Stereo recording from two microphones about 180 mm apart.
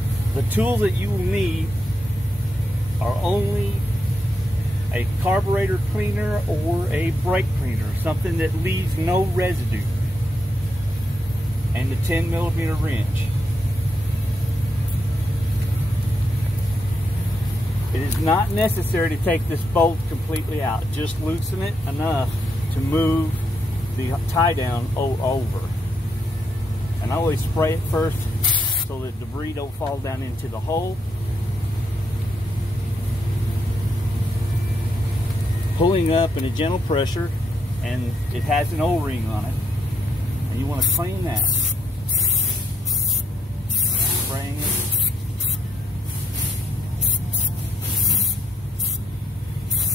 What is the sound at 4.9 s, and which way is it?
Speech, 10° right (ahead or behind).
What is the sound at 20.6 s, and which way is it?
Speech, 10° left (ahead or behind).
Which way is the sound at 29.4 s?
20° left (ahead or behind).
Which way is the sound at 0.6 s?
10° right (ahead or behind).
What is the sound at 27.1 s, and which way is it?
Speech, 15° left (ahead or behind).